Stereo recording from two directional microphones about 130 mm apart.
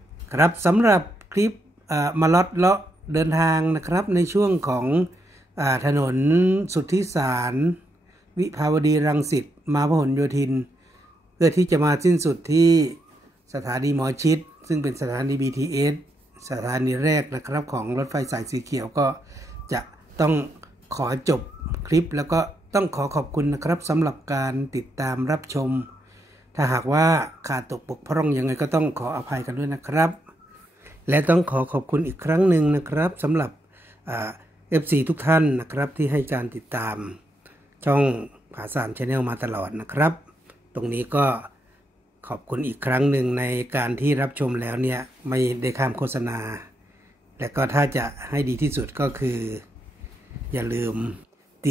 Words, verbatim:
ครับสำหรับคลิปมาลอดเลาะเดินทางนะครับในช่วงของถนนสุทธิสารวิภาวดีรังสิตมาพหลโยธินเพื่อที่จะมาสิ้นสุดที่สถานีหมอชิตซึ่งเป็นสถานี บี ที เอส สถานีแรกนะครับของรถไฟสายสีเขียวก็จะต้องขอจบคลิปแล้วก็ต้องขอขอบคุณนะครับสำหรับการติดตามรับชมถ้าหากว่าขาดตกบกพร่องยังไงก็ต้องขออภัยกันด้วยนะครับและต้องขอขอบคุณอีกครั้งหนึ่งนะครับสำหรับเอฟซีทุกท่านนะครับที่ให้การติดตามช่องผาสาน Channel มาตลอดนะครับตรงนี้ก็ขอบคุณอีกครั้งหนึ่งในการที่รับชมแล้วเนี่ยไม่ได้ข้ามโฆษณาและก็ถ้าจะให้ดีที่สุดก็คืออย่าลืม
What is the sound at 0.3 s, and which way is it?
Speech, 20° right (ahead or behind).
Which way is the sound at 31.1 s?
15° right (ahead or behind).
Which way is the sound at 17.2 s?
25° right (ahead or behind).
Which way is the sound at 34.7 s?
15° right (ahead or behind).